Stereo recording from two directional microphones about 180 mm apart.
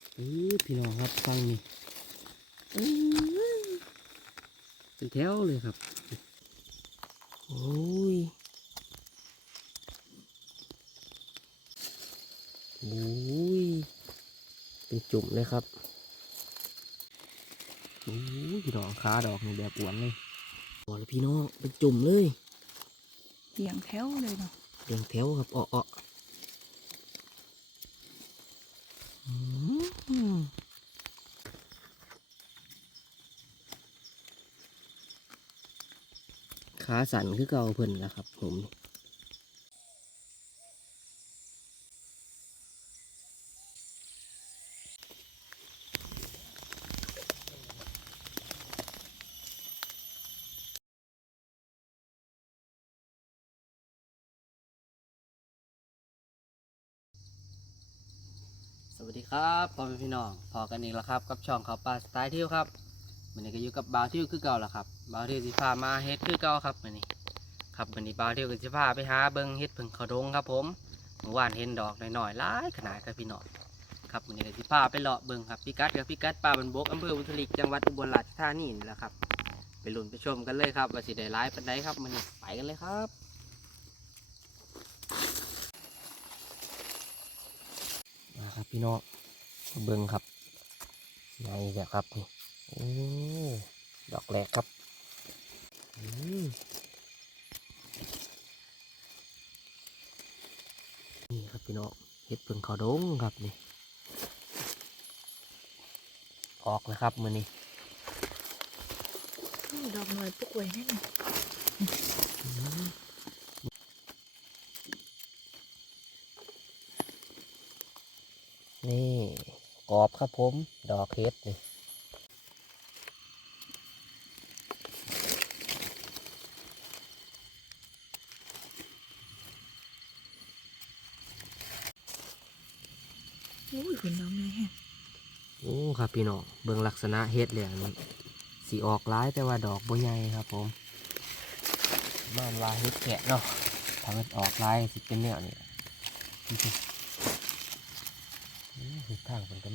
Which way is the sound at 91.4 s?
20° right (ahead or behind).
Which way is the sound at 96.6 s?
45° left (ahead or behind).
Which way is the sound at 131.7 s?
50° left (ahead or behind).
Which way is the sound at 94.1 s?
25° right (ahead or behind).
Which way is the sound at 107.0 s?
Centre (ahead or behind).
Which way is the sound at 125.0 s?
50° left (ahead or behind).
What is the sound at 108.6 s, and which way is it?
Horse, 5° right (ahead or behind).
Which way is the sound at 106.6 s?
Centre (ahead or behind).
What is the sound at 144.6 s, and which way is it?
Speech, 10° right (ahead or behind).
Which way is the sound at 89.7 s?
25° right (ahead or behind).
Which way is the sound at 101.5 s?
20° left (ahead or behind).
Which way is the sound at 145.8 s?
55° left (ahead or behind).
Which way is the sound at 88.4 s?
30° right (ahead or behind).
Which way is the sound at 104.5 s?
10° right (ahead or behind).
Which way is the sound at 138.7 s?
15° left (ahead or behind).